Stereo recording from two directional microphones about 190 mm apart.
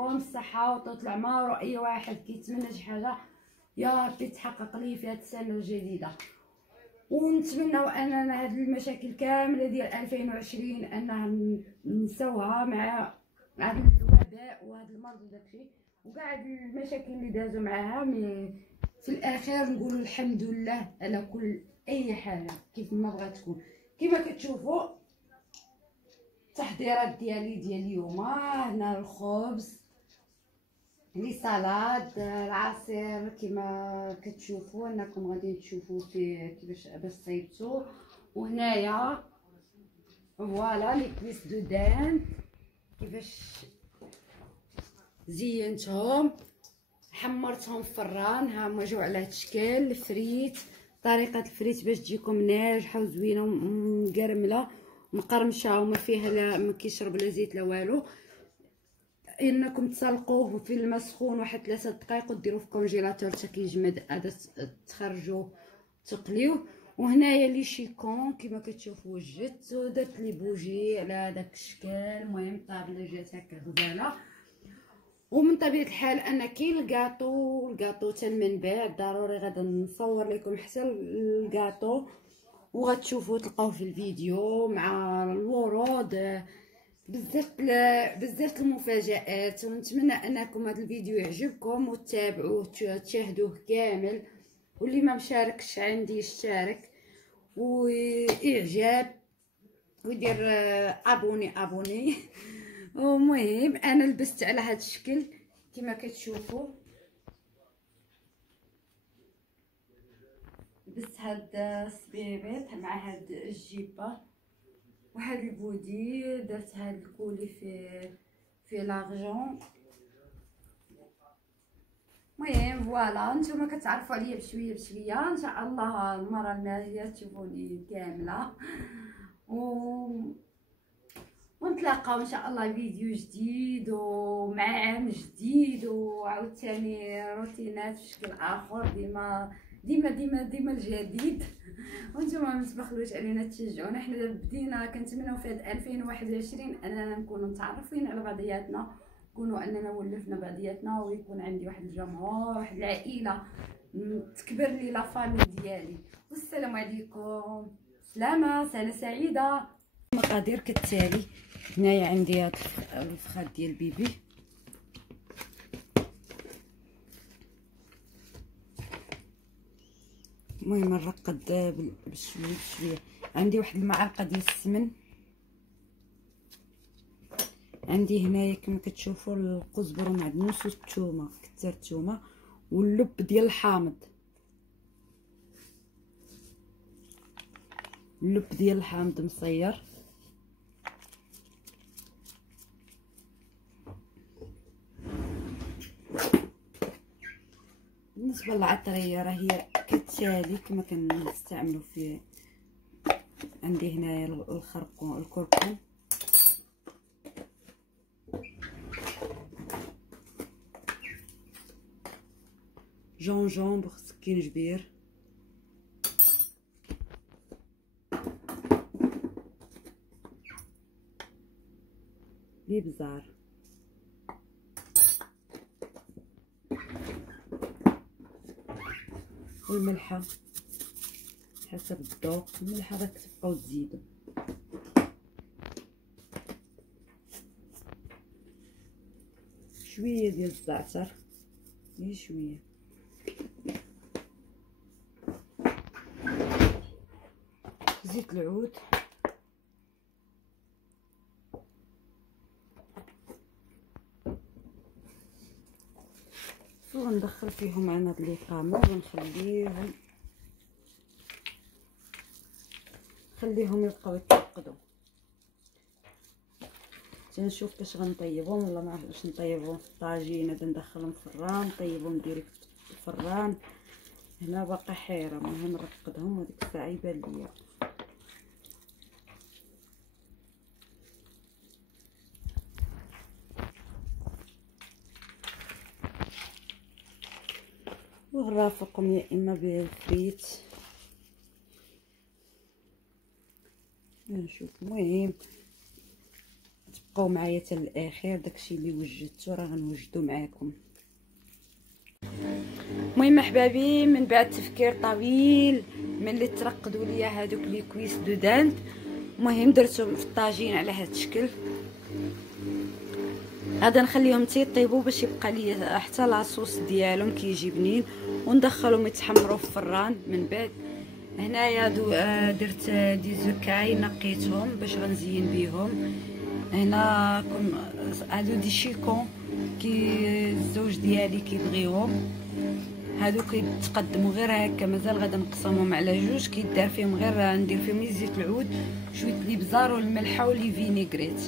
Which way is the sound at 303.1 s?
Centre (ahead or behind).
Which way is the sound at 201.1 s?
20° left (ahead or behind).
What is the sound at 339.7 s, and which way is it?
Speech, 5° left (ahead or behind).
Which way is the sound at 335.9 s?
Centre (ahead or behind).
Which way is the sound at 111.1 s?
5° right (ahead or behind).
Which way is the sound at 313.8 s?
Centre (ahead or behind).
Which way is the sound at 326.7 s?
5° left (ahead or behind).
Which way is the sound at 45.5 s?
25° left (ahead or behind).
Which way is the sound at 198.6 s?
45° left (ahead or behind).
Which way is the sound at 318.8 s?
Centre (ahead or behind).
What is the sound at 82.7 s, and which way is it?
Speech, 20° left (ahead or behind).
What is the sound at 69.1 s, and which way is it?
Speech, 45° left (ahead or behind).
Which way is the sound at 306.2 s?
Centre (ahead or behind).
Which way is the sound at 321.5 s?
5° right (ahead or behind).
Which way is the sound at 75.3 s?
50° left (ahead or behind).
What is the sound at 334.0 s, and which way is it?
Speech, 5° left (ahead or behind).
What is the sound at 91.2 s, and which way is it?
A woman's voice, 45° left (ahead or behind).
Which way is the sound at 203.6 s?
40° left (ahead or behind).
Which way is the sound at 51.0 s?
35° left (ahead or behind).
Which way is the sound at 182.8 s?
40° left (ahead or behind).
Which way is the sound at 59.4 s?
55° left (ahead or behind).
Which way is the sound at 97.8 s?
50° left (ahead or behind).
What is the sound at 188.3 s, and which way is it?
Speech, 35° left (ahead or behind).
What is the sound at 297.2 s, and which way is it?
Speech, 25° left (ahead or behind).